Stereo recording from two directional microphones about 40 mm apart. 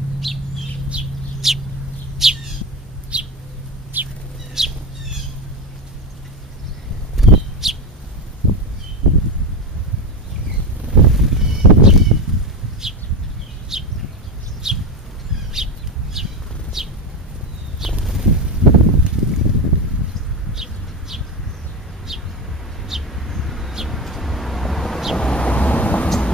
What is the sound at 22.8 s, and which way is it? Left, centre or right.
Vehicle, centre.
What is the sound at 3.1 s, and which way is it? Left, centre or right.
Bird, right.